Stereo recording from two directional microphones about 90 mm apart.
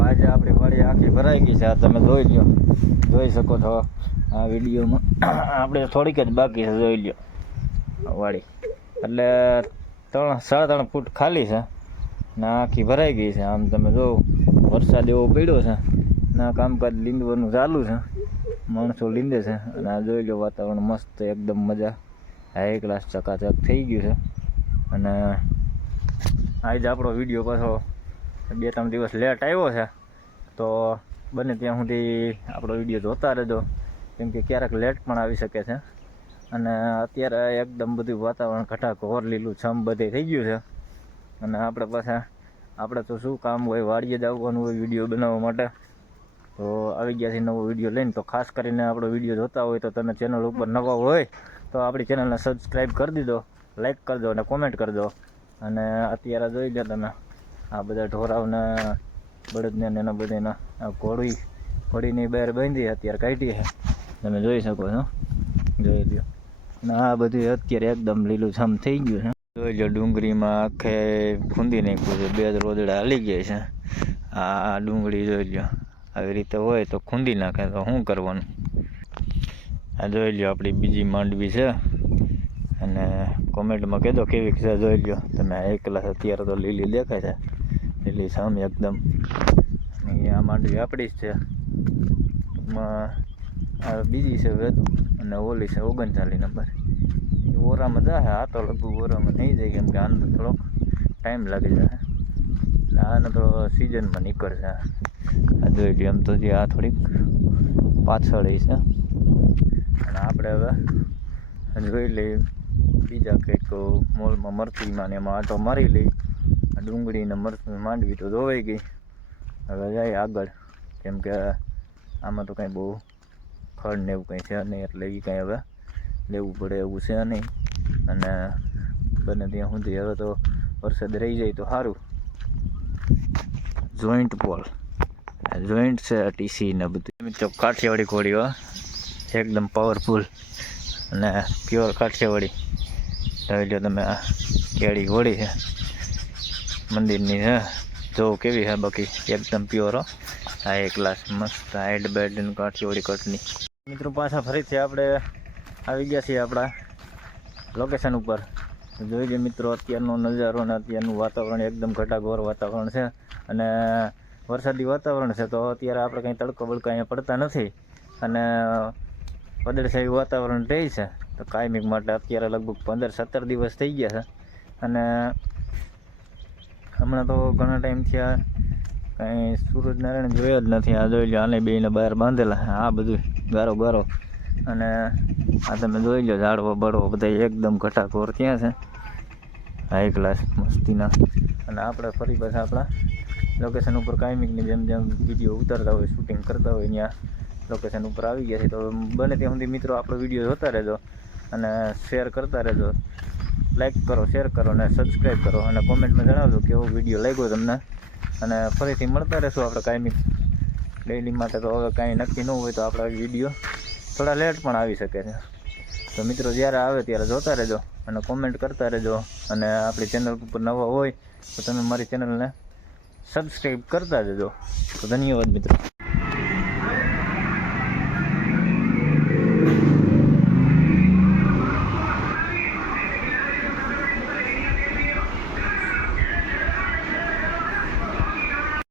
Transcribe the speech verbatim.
આજે આપણી વાડી આખી ભરાઈ ગઈ છે. આ તમે જોઈ લો, જોઈ શકો છો આ વિડીયોમાં. આપણે થોડીક જ બાકી છે, જોઈ લો વાડી. એટલે ત્રણ સાડા ત્રણ ફૂટ ખાલી છે ને આખી ભરાઈ ગઈ છે. આમ તમે જો વરસાદ એવો પડ્યો છે ને કામકાજ લીંદવાનું ચાલુ છે, માણસો લીંદે છે. અને આ જોઈ લો વાતાવરણ મસ્ત એકદમ મજા, હાઈ ક્લાસ ચકાચક થઈ ગયું છે. અને આજે આપણો વિડીયો પાછો બે ત્રણ દિવસ લેટ આવ્યો છે, તો બને ત્યાં સુધી આપણો વિડીયો જોતા રહેજો, કેમ કે ક્યારેક લેટ પણ આવી શકે છે. અને અત્યારે એકદમ બધું વાતાવરણ ઘટાઘોર લીલું છમ બધે થઈ ગયું છે. અને આપણે પાછા આપણે તો શું કામ હોય, વાડીએ જ આવવાનું હોય વિડીયો બનાવવા માટે. તો આવી ગયા છે નવો વિડીયો લઈને. તો ખાસ કરીને આપણો વિડીયો જોતા હોય તો તમે ચેનલ ઉપર નવા હોય તો આપણી ચેનલને સબસ્ક્રાઈબ કરી દીધો, લાઈક કરજો અને કોમેન્ટ કરજો. અને અત્યારે જોઈ લો તમે આ બધા ઢોરાવને બળદને એના બધાના આ ઘોડી ઘોડીની બહાર બાંધી અત્યારે કાઢી છે, તમે જોઈ શકો છો, જોઈ લો. અને આ બધું અત્યારે એકદમ લીલું છમ થઈ ગયું છે. જોઈ લો ડુંગળીમાં આખે ખૂંદી નાખ્યું છે, બે જ રોદડા હાલી ગયા છે. આ ડુંગળી જોઈ લો આવી રીતે હોય તો ખૂંદી નાખે તો શું કરવાનું. આ જોઈ લો આપણી બીજી માંડવી છે. અને કોમેન્ટમાં કહેજો કેવી છે, જોઈ લો તમે. એક ક્લાસ અત્યારે તો લીલી દેખાય છે, લીલી સામ એકદમ. અને આ માંડવી આપણી જ છે. ટૂંકમાં આ બીજી છે વેદુ અને ઓલી છે ઓગણચાલીસ નંબર. ઓરામાં જાય, આ તો લગભગ ઓરામાં નહીં જાય, કેમ કે આને થોડોક ટાઈમ લાગી જાય. આને તો સિઝનમાં નીકળશે. આ જોઈ લો એમ તો જે આ થોડીક પાછળ છે. અને આપણે હવે જોઈ લઈએ બીજા કંઈક મોલમાં મરચીમાં ને એમાં આટો મારી લઈ. ડુંગળીને મરચી માંડવી તો ધોવાઈ ગઈ, હવે જાય આગળ, કેમ કે આમાં તો કાંઈ બહુ ખડ ને એવું કંઈ છે નહીં, એટલે એ કાંઈ હવે લેવું પડે એવું છે નહીં. અને બને ત્યાં સુધી હવે તો વરસાદ રહી જાય તો સારું. જોઈન્ટ પોલ જોઈન્ટ છે ટીસી ને બધું. મિત્રો કાઠિયાવાડી ઘોડીઓ એકદમ પાવરફુલ અને પ્યોર કાઠિયાવાડી. જોઈ લો તમે આ કેળી ઘોડી છે મંદિરની છે, જો કેવી છે, બાકી એકદમ પ્યોર. આ એક ક્લાસ મસ્ત હાઈડ બેડ કાઠિયાવાડી કટની. મિત્રો પાછા ફરીથી આપણે આવી ગયા છીએ આપણા લોકેશન ઉપર. જોઈ લો મિત્રો અત્યારનો નજારો ને અત્યારનું વાતાવરણ એકદમ ઘટાઘોર વાતાવરણ છે. અને વરસાદી વાતાવરણ છે, તો અત્યારે આપણે કંઈ તડકો બળકો અહીંયા પડતા નથી. અને વાદળછાયું વાતાવરણ રહે છે, તો કાયમિક માટે અત્યારે લગભગ પંદર સત્તર દિવસ થઈ ગયા છે. અને હમણાં તો ઘણા ટાઈમથી આ કાંઈ સૂરજનારાયણ જોયા જ નથી. આ જોઈ લો આને બેને બહાર બાંધેલા, આ બધું ગારો ગારો. અને આ તમે જોઈ લો ઝાડવો બળવો બધા એકદમ ઘટાઘોર ત્યાં છે, હાઈ ક્લાસ મસ્તીના. અને આપણે ફરી પાછા આપણા લોકેશન ઉપર કાયમિકની જેમ જેમ વિડીયો ઉતારતા હોય, શૂટિંગ કરતા હોય, ત્યાં લોકેશન ઉપર આવી ગયા છે. તો બને ત્યાં સુધી મિત્રો આપણો વિડીયો જોતા રહેજો અને શેર કરતા રહેજો. લાઈક કરો, શેર કરો અને સબસ્ક્રાઈબ કરો. અને કોમેન્ટમાં જણાવજો કેવો વિડીયો લાગ્યો તમને. અને ફરીથી મળતા રહેશું આપણે કાયમિક ડેઈલી માટે. તો હવે કાંઈ નક્કી ન હોય તો આપણા વિડીયો થોડા લેટ પણ આવી શકે છે. તો મિત્રો જ્યારે આવે ત્યારે જોતા રહેજો અને કોમેન્ટ કરતા રહેજો. અને આપણી ચેનલ ઉપર નવા હોય તો તમે મારી ચેનલને સબસ્ક્રાઈબ કરતા જજો. તો ધન્યવાદ મિત્રો.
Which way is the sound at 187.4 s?
25° right (ahead or behind).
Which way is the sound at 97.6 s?
35° left (ahead or behind).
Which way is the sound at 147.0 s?
25° left (ahead or behind).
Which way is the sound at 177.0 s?
30° left (ahead or behind).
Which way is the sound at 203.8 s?
30° left (ahead or behind).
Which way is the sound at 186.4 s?
Centre (ahead or behind).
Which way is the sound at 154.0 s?
45° left (ahead or behind).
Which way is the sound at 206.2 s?
40° left (ahead or behind).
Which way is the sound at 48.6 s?
35° left (ahead or behind).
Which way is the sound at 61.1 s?
30° left (ahead or behind).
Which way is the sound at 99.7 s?
45° left (ahead or behind).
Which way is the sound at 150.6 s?
10° left (ahead or behind).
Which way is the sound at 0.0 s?
25° left (ahead or behind).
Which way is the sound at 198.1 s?
35° left (ahead or behind).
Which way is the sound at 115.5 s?
35° left (ahead or behind).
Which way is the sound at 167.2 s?
30° left (ahead or behind).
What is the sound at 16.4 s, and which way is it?
Speech, 30° left (ahead or behind).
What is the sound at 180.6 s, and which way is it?
Speech, 15° left (ahead or behind).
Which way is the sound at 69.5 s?
15° left (ahead or behind).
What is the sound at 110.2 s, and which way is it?
Speech, 40° left (ahead or behind).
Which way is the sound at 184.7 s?
30° left (ahead or behind).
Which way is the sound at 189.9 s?
25° right (ahead or behind).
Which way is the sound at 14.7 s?
65° left (ahead or behind).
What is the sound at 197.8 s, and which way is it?
Speech, 20° left (ahead or behind).